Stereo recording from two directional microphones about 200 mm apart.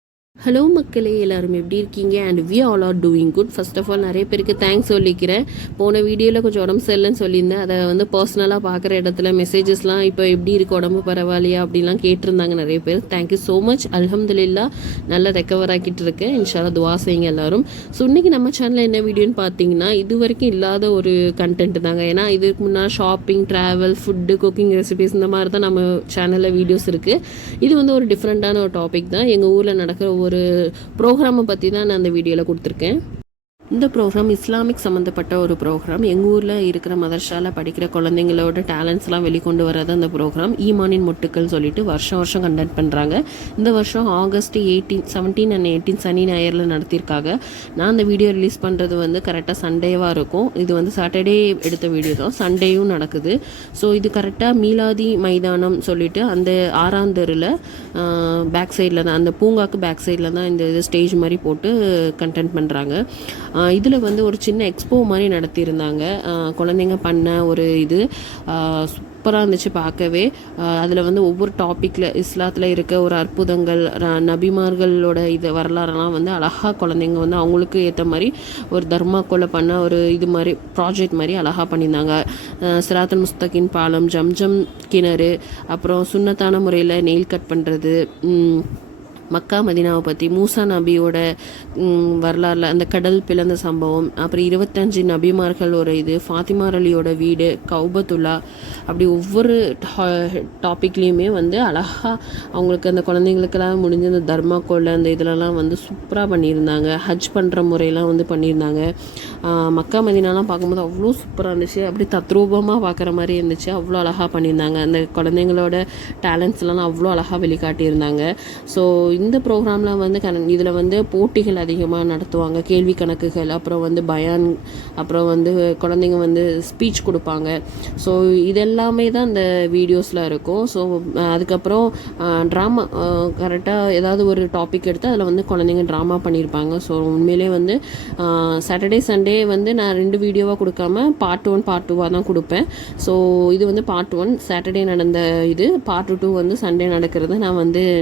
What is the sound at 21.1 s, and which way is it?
Speech, 35° right (ahead or behind).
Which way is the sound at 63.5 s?
40° right (ahead or behind).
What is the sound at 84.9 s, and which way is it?
A woman's voice, 40° right (ahead or behind).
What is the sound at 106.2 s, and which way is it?
A woman's voice, 30° right (ahead or behind).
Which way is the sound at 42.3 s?
40° right (ahead or behind).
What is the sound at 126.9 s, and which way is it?
Speech, 25° right (ahead or behind).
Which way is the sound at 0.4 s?
45° right (ahead or behind).